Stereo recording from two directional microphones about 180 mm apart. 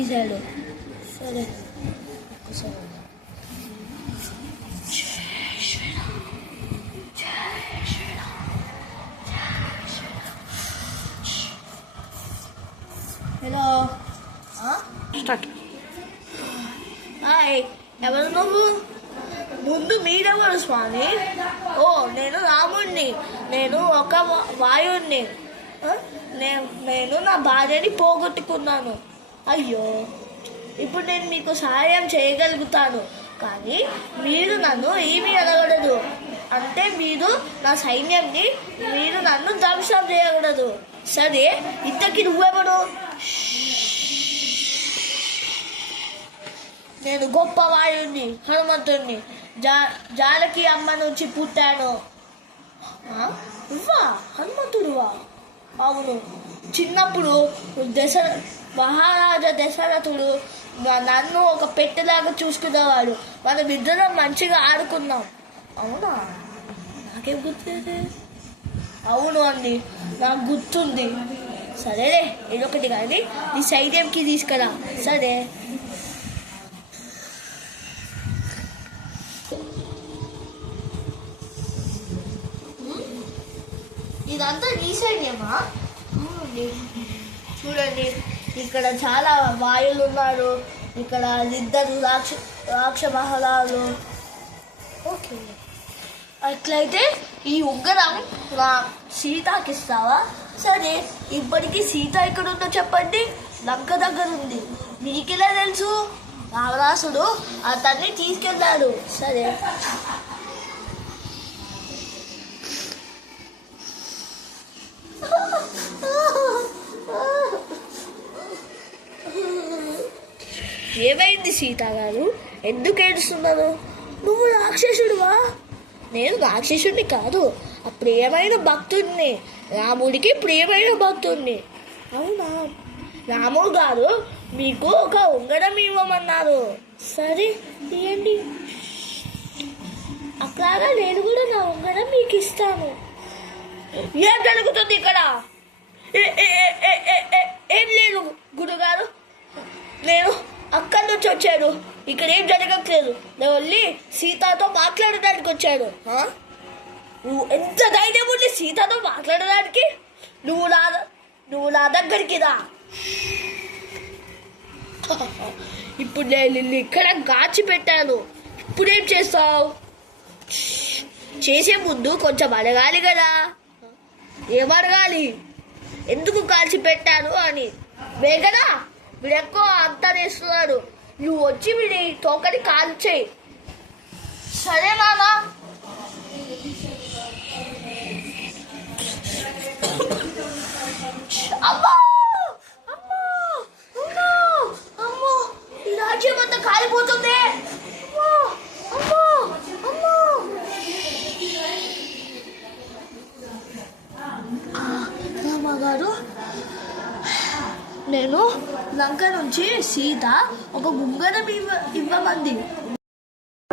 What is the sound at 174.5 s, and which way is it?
A woman's voice, 65° right (ahead or behind).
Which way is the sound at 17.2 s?
80° right.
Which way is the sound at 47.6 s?
75° right (ahead or behind).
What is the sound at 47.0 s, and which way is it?
A woman's voice, 65° right (ahead or behind).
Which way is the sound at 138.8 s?
90° right.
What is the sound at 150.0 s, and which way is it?
A woman's voice, 75° right (ahead or behind).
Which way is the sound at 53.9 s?
75° right (ahead or behind).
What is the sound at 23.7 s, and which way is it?
A woman's voice, 75° right (ahead or behind).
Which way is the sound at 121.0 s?
50° right (ahead or behind).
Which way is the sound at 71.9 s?
70° right (ahead or behind).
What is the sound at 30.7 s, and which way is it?
A woman's voice, 75° right (ahead or behind).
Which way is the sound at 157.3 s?
80° right.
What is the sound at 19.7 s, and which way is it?
A woman's voice, 80° right.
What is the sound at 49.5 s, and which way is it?
A woman's voice, 70° right (ahead or behind).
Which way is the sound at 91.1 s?
20° left (ahead or behind).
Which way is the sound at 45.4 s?
90° right.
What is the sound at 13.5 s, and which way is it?
A woman's voice, 35° right (ahead or behind).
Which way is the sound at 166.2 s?
65° right (ahead or behind).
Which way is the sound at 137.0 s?
80° right.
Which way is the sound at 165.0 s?
80° right.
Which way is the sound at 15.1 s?
10° left (ahead or behind).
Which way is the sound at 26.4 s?
70° right (ahead or behind).